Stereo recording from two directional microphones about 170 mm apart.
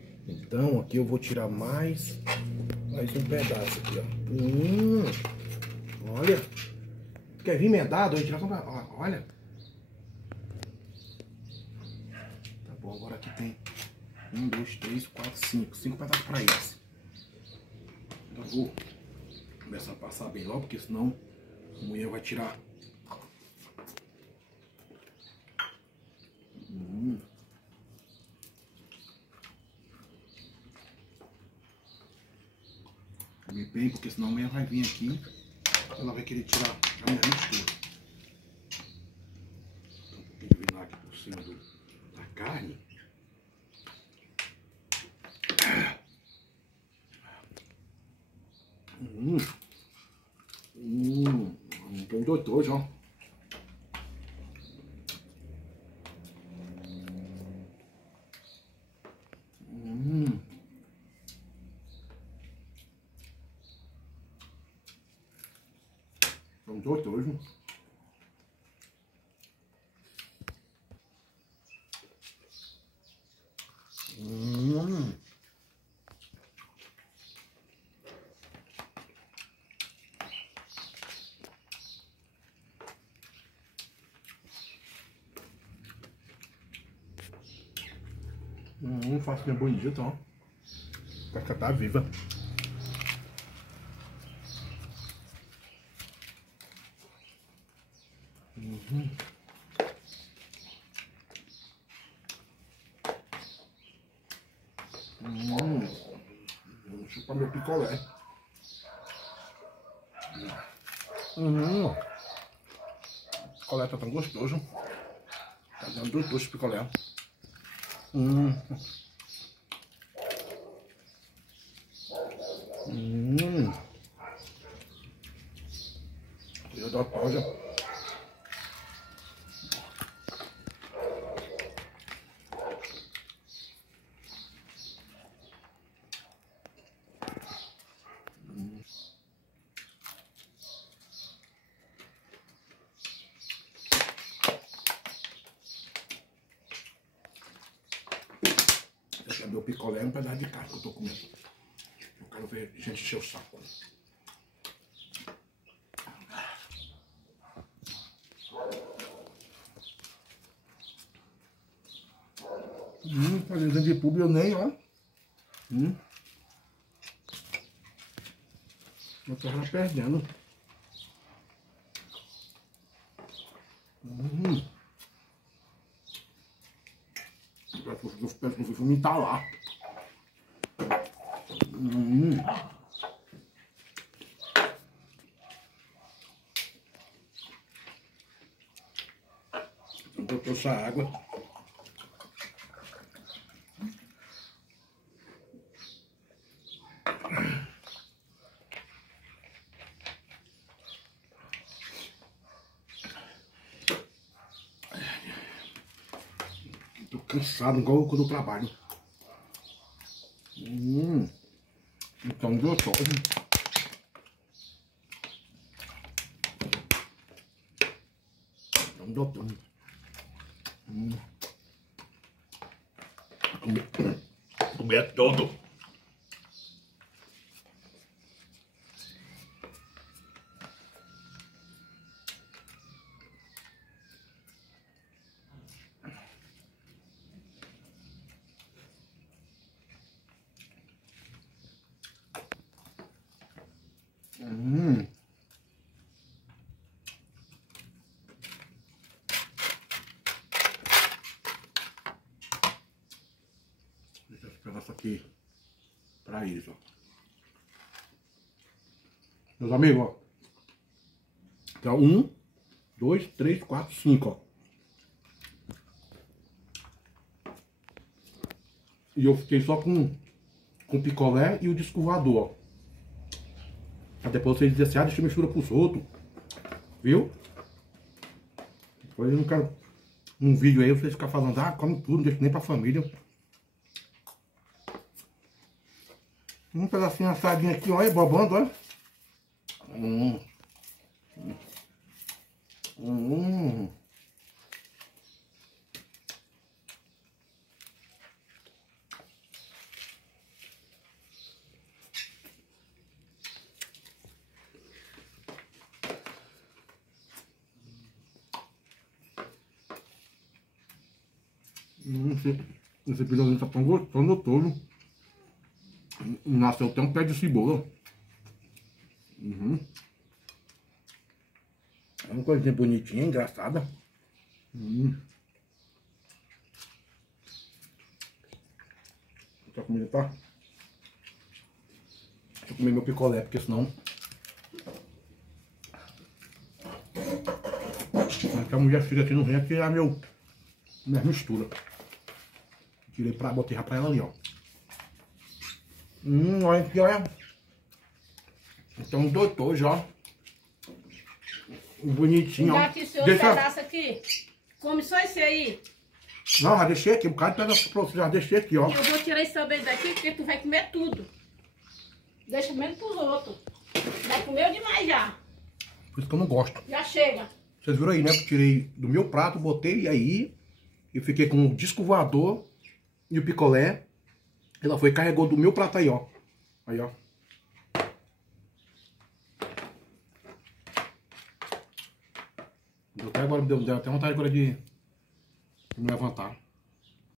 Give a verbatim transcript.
Então, aqui eu vou tirar mais, mais um pedaço aqui, ó. Hum, olha. Quer vir medado? Eu vou tirar só pra... Olha. Tá bom, agora aqui tem um, dois, três, quatro, cinco. Cinco pedaços pra esse. Então eu vou começar a passar bem logo, porque senão a mulher vai tirar. Hum. Comer bem, porque senão a mulher vai vir aqui, ela vai querer tirar a minha mistura. Então, um pouquinho de vinagre por cima do, da carne. Hum. Hum. Não tô doido hoje, ó. Hum. Tô doido hoje. Hum. Hum, facinha bonita, ó. Vai ficar viva. Uhum. Hum. Vou chupar meu picolé. Hum. O picolé tá tão gostoso. Tá dando dois doces de picolé. Hum. Hum. Eu dou pausa. Hum. Esse é meu picolé, um pedaço de carne que eu tô comendo. Eu quero ver gente encher o saco. Hum, fazendo de público eu nem, ó. Hum. Eu tô já perdendo. Hum. Eu peço que eu vou me entalar. Hum. Então eu trouxe a água. Tô cansado igual quando eu trabalho. Hum, então gostoso. Então gostoso. Hum. Comer, comer todo. Hum. Deixa eu pegar isso aqui pra eles, ó. Meus amigos, ó. Então, um, dois, três, quatro, cinco, ó. E eu fiquei só com, com o picolé e o disco voador, ó. Depois vocês dizem assim, ah, deixa mistura pros outros. Viu? Depois eu não quero um vídeo aí, vocês ficarem falando, ah, come tudo, não deixa nem pra família. Um pedacinho assadinho aqui, olha, bobando, olha. Hum. Hum. Esse, esse pirãozinho tá tão gostoso todo. Nasceu até um pé de cebola. Uhum. É uma coisinha bonitinha, engraçada. Uhum. Essa comida tá... Deixa eu comer meu picolé, porque senão... A mulher fica aqui no reino e tirar meu... minha mistura. Tirei pra... botei pra ela ali, ó. Hum, olha aqui, olha. Então, doutor já. Bonitinho, ó. Aqui, senhor, deixa... pedaço aqui. Come só esse aí. Não, já deixei aqui. Um bocado de pedaço pra você. Já deixei aqui, ó. Eu vou tirar isso também daqui, porque tu vai comer tudo. Deixa menos pros outros. Vai comer demais já. Por isso que eu não gosto. Já chega. Vocês viram aí, né? Eu tirei do meu prato, botei aí. E fiquei com o disco voador e o picolé. Ela foi e carregou do meu prato aí, ó. Aí, ó. Deu até agora, deu, deu até vontade agora de me levantar.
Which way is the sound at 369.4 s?
15° left (ahead or behind).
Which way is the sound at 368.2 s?
5° left (ahead or behind).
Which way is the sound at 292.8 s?
20° left (ahead or behind).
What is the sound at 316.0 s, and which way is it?
Speech, 15° left (ahead or behind).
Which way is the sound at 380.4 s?
25° left (ahead or behind).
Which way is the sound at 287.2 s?
10° left (ahead or behind).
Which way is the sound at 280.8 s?
15° left (ahead or behind).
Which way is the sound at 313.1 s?
5° left (ahead or behind).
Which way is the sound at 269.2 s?
25° left (ahead or behind).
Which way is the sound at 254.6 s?
25° left (ahead or behind).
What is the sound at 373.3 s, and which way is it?
Speech, 15° left (ahead or behind).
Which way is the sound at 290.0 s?
25° left (ahead or behind).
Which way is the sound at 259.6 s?
15° left (ahead or behind).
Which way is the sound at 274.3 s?
30° left (ahead or behind).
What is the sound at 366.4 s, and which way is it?
Speech, 30° left (ahead or behind).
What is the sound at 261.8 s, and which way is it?
Speech, 30° left (ahead or behind).